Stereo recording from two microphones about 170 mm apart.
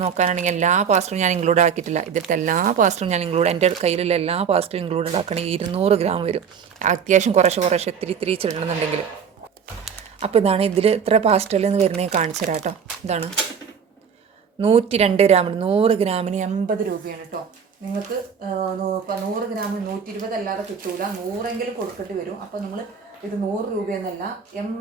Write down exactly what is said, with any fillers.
നോക്കാനാണെങ്കിൽ എല്ലാ പാസ്റ്ററും ഞാൻ ഇൻക്ലൂഡ് ആക്കിയിട്ടില്ല. ഇതിലത്തെ എല്ലാ പാസ്റ്ററും ഞാൻ ഇൻക്ലൂഡ് എൻ്റെ കയ്യിലുള്ള എല്ലാ പാസ്റ്ററും ഇൻക്ലൂഡഡ് ആക്കണമെങ്കിൽ ഇരുന്നൂറ് ഗ്രാം വരും. അത്യാവശ്യം കുറേശ്ശെ കുറേശ്ശെ ഇത്തിരി ഇത്തിരി ഇടണമെന്നുണ്ടെങ്കിൽ. അപ്പോൾ ഇതാണ് ഇതിൽ ഇത്ര പാസ്റ്ററിൽ നിന്ന് വരുന്നത് കാണിച്ചു തരാം കേട്ടോ. ഇതാണ് നൂറ്റി രണ്ട് ഗ്രാമിന് നൂറ് ഗ്രാമിന് എൺപത് രൂപയാണ് കേട്ടോ. നിങ്ങൾക്ക് ഇപ്പോൾ നൂറ് ഗ്രാമിന് നൂറ്റി ഇരുപത് അല്ലാതെ കിട്ടൂല, നൂറെങ്കിലും കൊടുക്കേണ്ടി വരും. അപ്പോൾ നമ്മൾ ഇത് നൂറ് രൂപയെന്നല്ല എം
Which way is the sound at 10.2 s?
35° right (ahead or behind).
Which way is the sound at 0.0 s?
45° right (ahead or behind).